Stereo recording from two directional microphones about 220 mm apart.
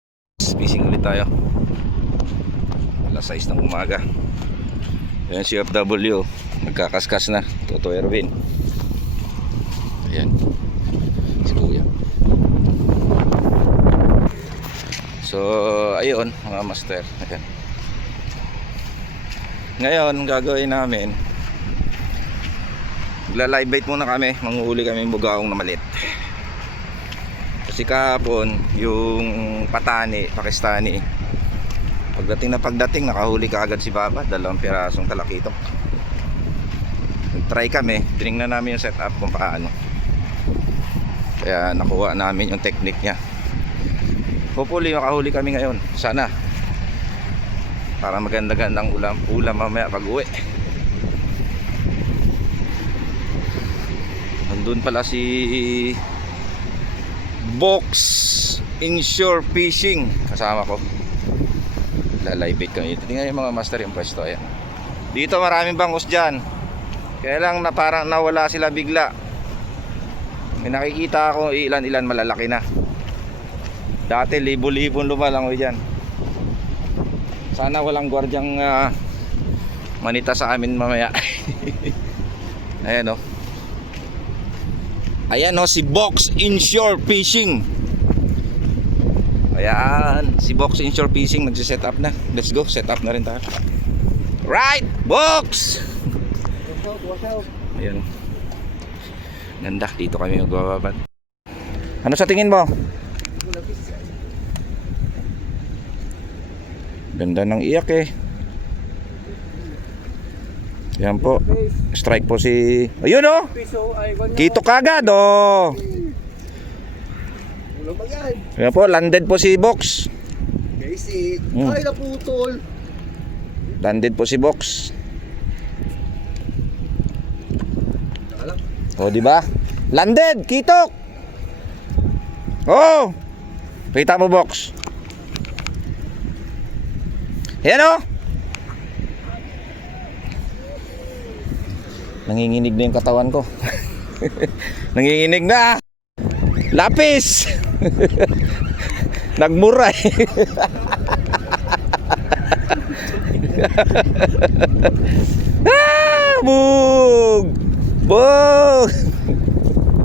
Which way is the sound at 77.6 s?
25° right (ahead or behind).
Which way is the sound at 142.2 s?
20° left (ahead or behind).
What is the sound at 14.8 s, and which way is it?
Speech, 5° right (ahead or behind).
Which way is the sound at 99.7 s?
Centre (ahead or behind).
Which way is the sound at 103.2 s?
45° left (ahead or behind).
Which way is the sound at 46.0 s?
Centre (ahead or behind).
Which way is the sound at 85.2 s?
30° right (ahead or behind).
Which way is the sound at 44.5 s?
5° right (ahead or behind).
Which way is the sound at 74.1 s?
5° right (ahead or behind).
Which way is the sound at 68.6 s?
5° right (ahead or behind).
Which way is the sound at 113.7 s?
50° left (ahead or behind).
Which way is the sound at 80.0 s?
5° right (ahead or behind).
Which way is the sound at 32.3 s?
20° right (ahead or behind).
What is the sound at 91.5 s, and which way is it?
Speech, 30° right (ahead or behind).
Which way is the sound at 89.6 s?
10° right (ahead or behind).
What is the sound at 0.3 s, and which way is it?
Speech, 15° right (ahead or behind).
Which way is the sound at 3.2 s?
10° right (ahead or behind).